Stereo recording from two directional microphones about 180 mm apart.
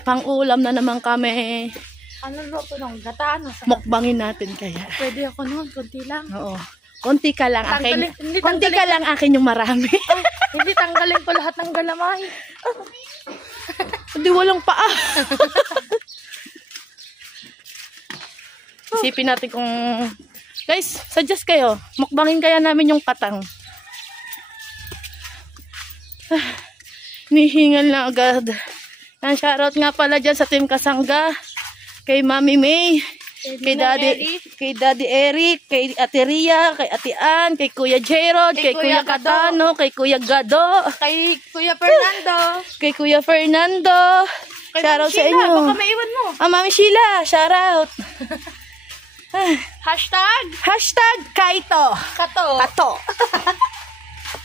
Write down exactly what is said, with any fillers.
Pang-ulam na naman kami. Ano luto ng gata? Ano? Mukbangin natin kaya. Pwede ako noon, konti lang. Oo. Konti ka lang akin. Konti ka lang akin yung marami. Ay, hindi tanggalin ko lahat ng galamay. Hindi walang paa. Isipin natin kung... Guys, suggest kayo. Mukbangin kaya namin yung katang. Ah, nihingal na agad. Yan, shoutout nga pala dyan sa Team Kasangga. Kay Mami May. Kay Daddy, kay Daddy Eric, kay Ate Ria, kay Ate Ann, kay Kuya Jerod, kay, kay Kuya Katano, kay Kuya Gado, kay Kuya Fernando, kay Kuya Fernando. Shoutout sa inyo. Baka maiwan mo. Ah, Mami Sheila, shoutout. Hashtag? Hashtag Kaito. Kato. Kato.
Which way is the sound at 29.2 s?
10° left (ahead or behind).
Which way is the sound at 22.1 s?
10° left (ahead or behind).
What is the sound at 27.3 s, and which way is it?
Speech, centre (ahead or behind).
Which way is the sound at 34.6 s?
Centre (ahead or behind).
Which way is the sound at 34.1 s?
10° left (ahead or behind).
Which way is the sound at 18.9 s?
5° left (ahead or behind).